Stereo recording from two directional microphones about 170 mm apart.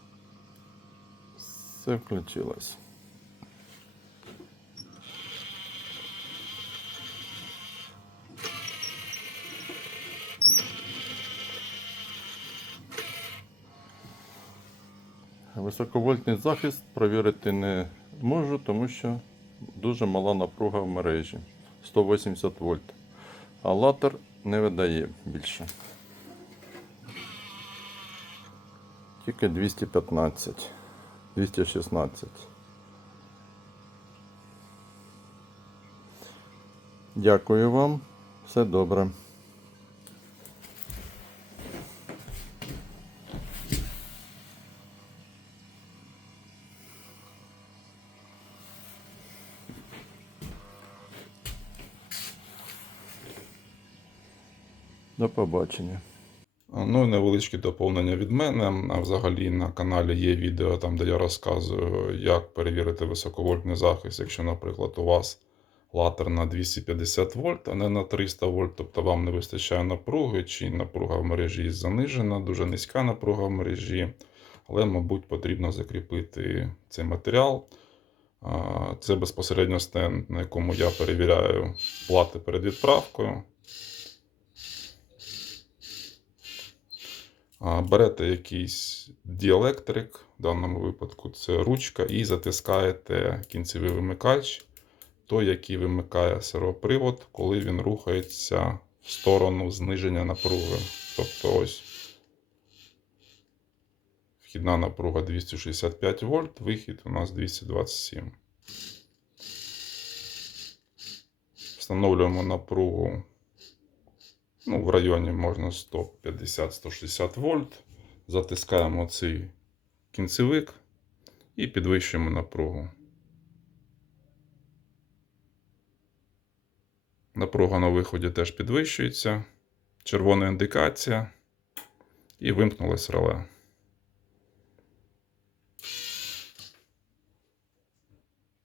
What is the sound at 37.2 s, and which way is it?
Speech, 20° right (ahead or behind).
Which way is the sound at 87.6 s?
Centre (ahead or behind).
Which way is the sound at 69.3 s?
Centre (ahead or behind).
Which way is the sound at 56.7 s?
Centre (ahead or behind).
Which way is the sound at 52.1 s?
60° left (ahead or behind).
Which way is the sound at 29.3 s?
15° right (ahead or behind).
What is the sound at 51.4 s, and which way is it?
Printer, 55° left (ahead or behind).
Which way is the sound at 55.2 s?
10° right (ahead or behind).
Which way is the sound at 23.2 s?
5° right (ahead or behind).